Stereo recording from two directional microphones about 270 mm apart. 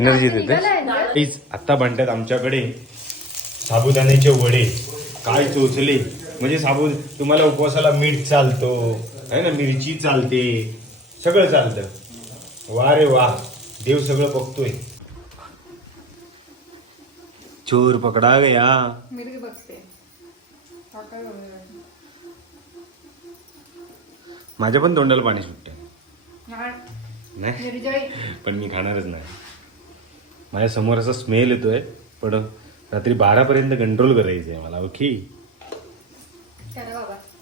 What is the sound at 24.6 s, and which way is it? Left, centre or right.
Speech, centre.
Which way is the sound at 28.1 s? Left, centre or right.
Right.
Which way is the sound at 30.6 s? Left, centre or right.
Right.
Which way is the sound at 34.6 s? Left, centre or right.
Right.